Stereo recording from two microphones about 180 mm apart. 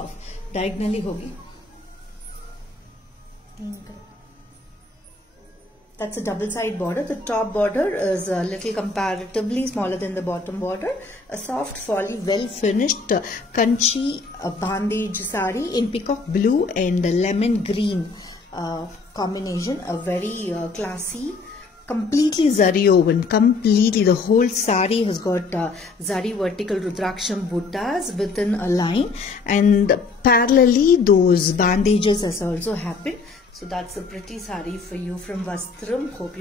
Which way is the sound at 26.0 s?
Centre (ahead or behind).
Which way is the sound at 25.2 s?
15° left (ahead or behind).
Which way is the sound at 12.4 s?
35° left (ahead or behind).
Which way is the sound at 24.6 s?
40° left (ahead or behind).